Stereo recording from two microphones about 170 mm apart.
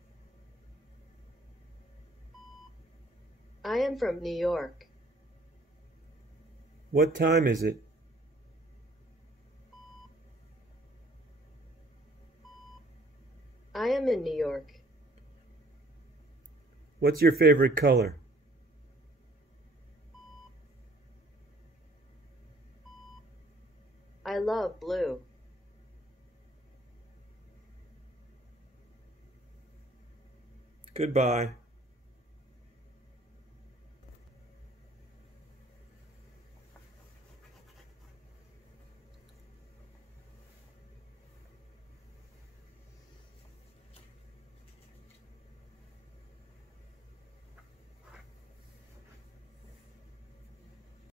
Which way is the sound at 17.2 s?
65° right (ahead or behind).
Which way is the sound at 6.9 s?
50° right (ahead or behind).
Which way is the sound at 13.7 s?
Centre (ahead or behind).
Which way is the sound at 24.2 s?
Centre (ahead or behind).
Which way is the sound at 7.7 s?
75° right (ahead or behind).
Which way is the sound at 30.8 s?
35° right (ahead or behind).